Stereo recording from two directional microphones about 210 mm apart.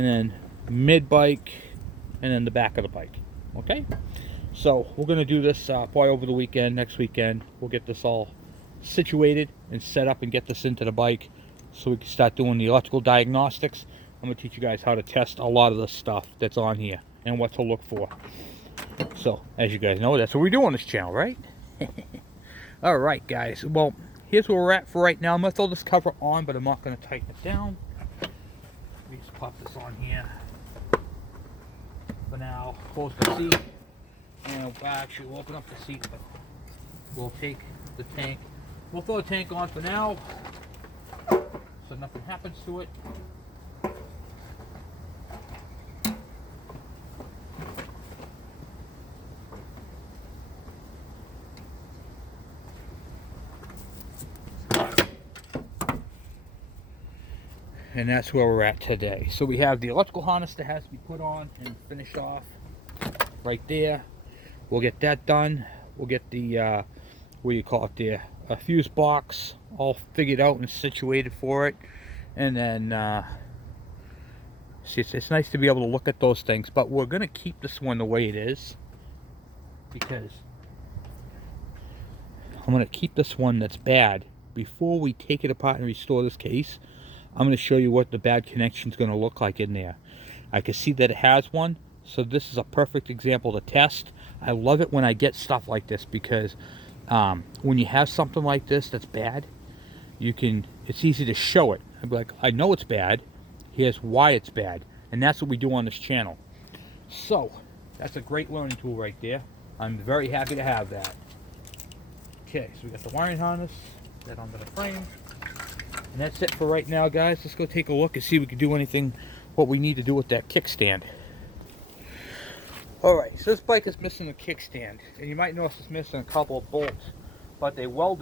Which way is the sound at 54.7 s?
5° left (ahead or behind).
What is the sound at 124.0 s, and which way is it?
Speech, 30° left (ahead or behind).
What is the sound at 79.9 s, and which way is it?
Speech, 25° right (ahead or behind).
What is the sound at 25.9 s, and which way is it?
Speech, 35° left (ahead or behind).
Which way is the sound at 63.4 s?
30° right (ahead or behind).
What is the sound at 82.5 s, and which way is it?
Speech, 30° right (ahead or behind).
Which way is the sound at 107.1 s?
35° left (ahead or behind).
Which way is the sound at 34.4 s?
30° left (ahead or behind).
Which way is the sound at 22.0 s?
5° left (ahead or behind).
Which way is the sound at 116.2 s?
20° left (ahead or behind).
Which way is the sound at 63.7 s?
45° right (ahead or behind).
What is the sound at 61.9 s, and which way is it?
Cutlery, 45° right (ahead or behind).